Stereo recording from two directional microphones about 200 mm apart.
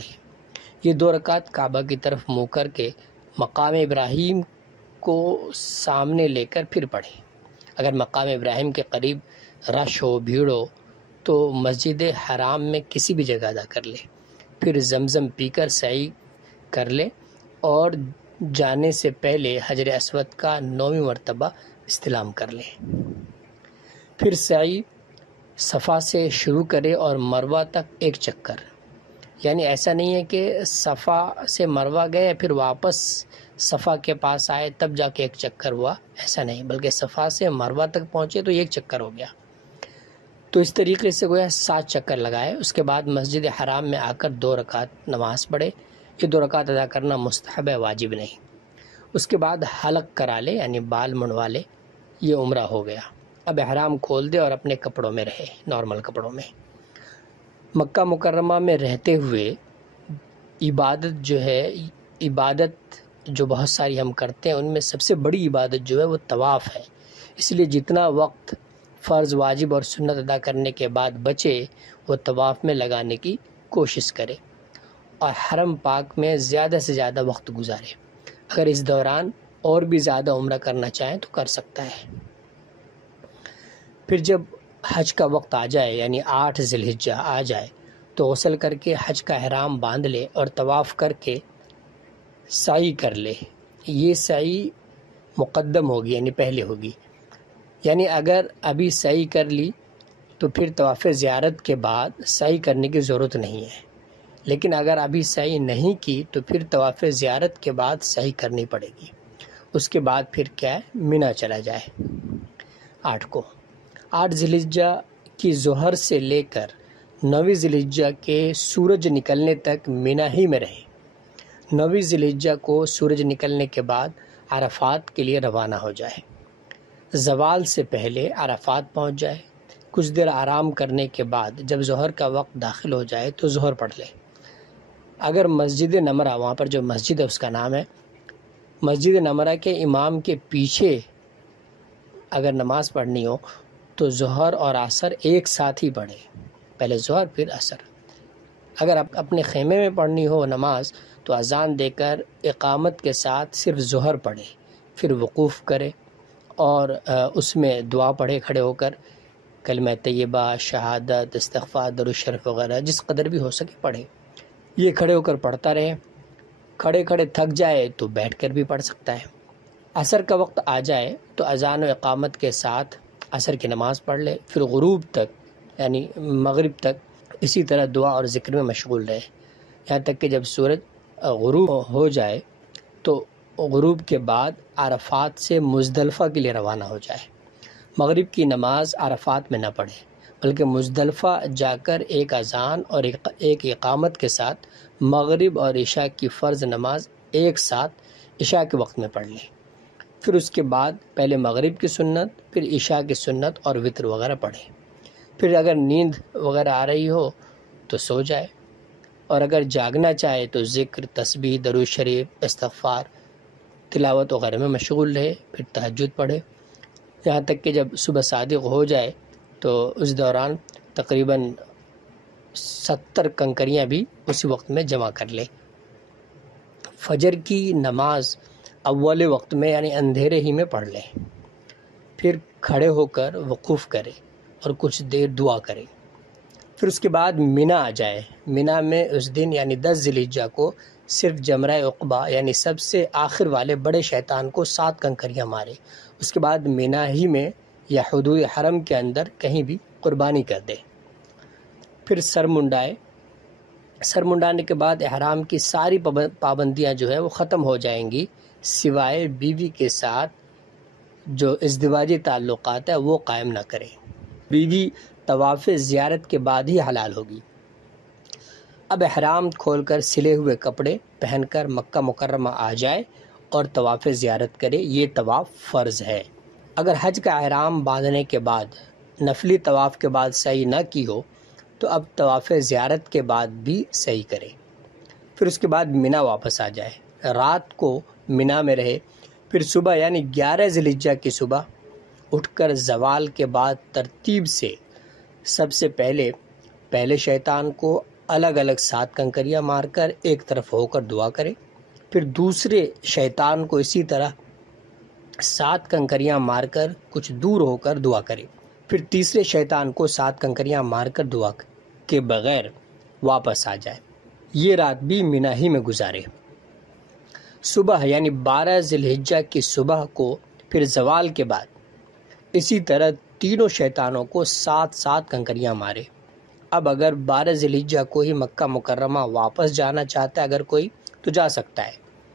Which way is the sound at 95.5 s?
25° right (ahead or behind).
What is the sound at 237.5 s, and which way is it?
Speech, 25° right (ahead or behind).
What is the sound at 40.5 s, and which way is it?
Speech, 30° right (ahead or behind).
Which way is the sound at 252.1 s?
25° right (ahead or behind).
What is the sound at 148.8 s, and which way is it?
Speech, 30° right (ahead or behind).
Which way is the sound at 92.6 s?
25° right (ahead or behind).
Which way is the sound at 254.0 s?
20° right (ahead or behind).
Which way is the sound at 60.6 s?
30° right (ahead or behind).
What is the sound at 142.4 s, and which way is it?
Speech, 30° right (ahead or behind).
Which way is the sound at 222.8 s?
25° right (ahead or behind).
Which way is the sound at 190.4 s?
25° right (ahead or behind).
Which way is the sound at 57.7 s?
30° right (ahead or behind).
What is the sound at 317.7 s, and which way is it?
A man's voice, 25° right (ahead or behind).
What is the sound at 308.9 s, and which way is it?
A man's voice, 20° right (ahead or behind).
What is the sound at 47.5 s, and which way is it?
A man's voice, 35° right (ahead or behind).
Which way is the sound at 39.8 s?
30° right (ahead or behind).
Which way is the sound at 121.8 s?
25° right (ahead or behind).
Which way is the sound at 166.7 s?
25° right (ahead or behind).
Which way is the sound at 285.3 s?
20° right (ahead or behind).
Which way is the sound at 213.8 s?
25° right (ahead or behind).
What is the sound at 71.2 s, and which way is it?
Speech, 30° right (ahead or behind).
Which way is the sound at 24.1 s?
30° right (ahead or behind).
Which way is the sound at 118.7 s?
25° right (ahead or behind).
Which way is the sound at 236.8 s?
20° right (ahead or behind).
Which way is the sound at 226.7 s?
25° right (ahead or behind).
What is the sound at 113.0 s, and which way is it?
Speech, 30° right (ahead or behind).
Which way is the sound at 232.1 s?
25° right (ahead or behind).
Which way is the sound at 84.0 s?
25° right (ahead or behind).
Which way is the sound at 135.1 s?
30° right (ahead or behind).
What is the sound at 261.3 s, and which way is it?
Speech, 25° right (ahead or behind).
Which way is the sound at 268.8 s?
25° right (ahead or behind).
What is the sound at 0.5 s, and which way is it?
Speech, 30° right (ahead or behind).